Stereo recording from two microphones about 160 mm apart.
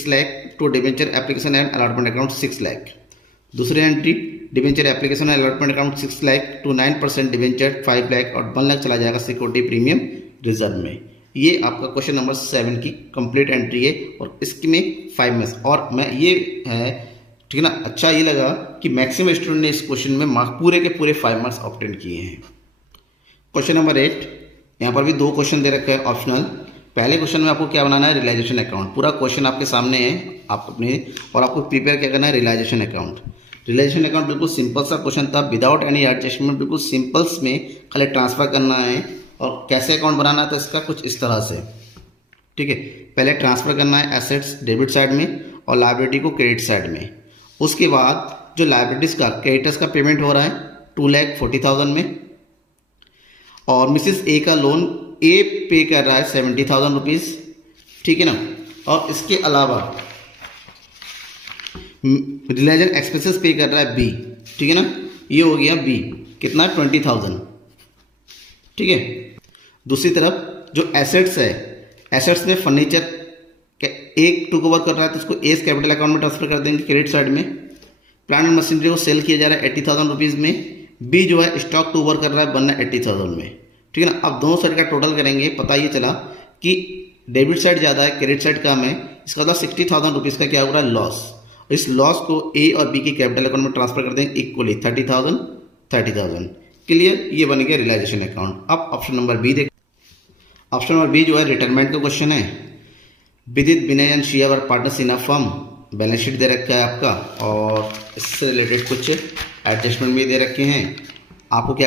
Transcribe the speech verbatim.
lakh to debenture application and allotment account six lakh. दूसरी entry debenture application and allotment account six lakh to nine percent debenture five lakh और one lakh चला जाएगा security premium reserve में। ये आपका question number seven की complete entry है और इसमें फाइव में और मैं ये है ठीक है ना। अच्छा ये लगा कि मैक्सिमम स्टूडेंट ने इस क्वेश्चन में मार्क्स पूरे के पूरे फाइव मार्क्स ऑब्टेन किए हैं। क्वेश्चन नंबर एट, यहाँ पर भी दो क्वेश्चन दे रखा है ऑप्शनल। पहले क्वेश्चन में आपको क्या बनाना है, रियलाइजेशन अकाउंट। पूरा क्वेश्चन आपके सामने है आप अपने और आपको प्रिपेयर क्या करना है, रियलाइजेशन अकाउंट। रियलाइजेशन अकाउंट बिल्कुल सिंपल सा क्वेश्चन था, विदाउट एनी एडजस्टमेंट, बिल्कुल सिंपल्स में खाली ट्रांसफर करना है। और कैसे अकाउंट बनाना था इसका, कुछ इस तरह से ठीक है। पहले ट्रांसफर करना है एसेट्स डेबिट साइड में और लायबिलिटी को क्रेडिट साइड में। उसके बाद जो लायबिलिटीज़ का क्रेडिटर्स का पेमेंट हो रहा है टू लैख फोर्टी थाउजेंड में और मिसिस ए का लोन ए पे कर रहा है सेवेंटी थाउजेंड रुपीज़ ठीक है ना। और इसके अलावा रियलाइजेशन एक्सपेंसेस पे कर रहा है बी ठीक है ना। ये हो गया बी कितना, ट्वेंटी थाउजेंड ठीक है। दूसरी तरफ जो एसेट्स है, एसेट्स में फर्नीचर एक टू कवर कर रहा है तो उसको एस कैपिटल अकाउंट में ट्रांसफर कर देंगे क्रेडिट साइड में। प्लांट एंड मशीनरी को सेल किया जा रहा है एट्टी थाउजेंड रुपीज़ में। बी जो है स्टॉक टू ओवर कर रहा है बनना एट्टी थाउजेंड में ठीक है ना। अब दोनों साइड का टोटल करेंगे, पता ये चला कि डेबिट साइड ज़्यादा है क्रेडिट साइड कम है। इसका मतलब सिक्सटी थाउजेंड रुपीज़ का क्या हो रहा है, लॉस। इस लॉस को ए और बी के कैपिटल अकाउंट में ट्रांसफर कर देंगे equally thirty thousand thirty thousand clear. ये बन गया रियलाइजेशन अकाउंट। अब ऑप्शन नंबर बी देख, ऑप्शन नंबर बी जो है रिटायरमेंट का क्वेश्चन है। विदित विनय and Shia were partners in a firm, balance sheet दे रखा है आपका और इससे रिलेटेड कुछ एडजस्टमेंट भी दे रखे हैं। आपको क्या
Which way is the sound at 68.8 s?
40° left (ahead or behind).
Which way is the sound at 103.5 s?
55° left (ahead or behind).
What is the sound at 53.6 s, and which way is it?
A man's voice, 55° left (ahead or behind).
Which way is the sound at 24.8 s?
45° left (ahead or behind).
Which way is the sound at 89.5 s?
55° left (ahead or behind).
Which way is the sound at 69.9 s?
60° left (ahead or behind).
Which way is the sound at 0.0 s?
60° left (ahead or behind).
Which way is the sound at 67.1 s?
45° left (ahead or behind).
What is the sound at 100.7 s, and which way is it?
Speech, 50° left (ahead or behind).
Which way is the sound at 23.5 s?
55° left (ahead or behind).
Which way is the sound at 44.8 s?
50° left (ahead or behind).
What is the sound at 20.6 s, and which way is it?
Speech, 45° left (ahead or behind).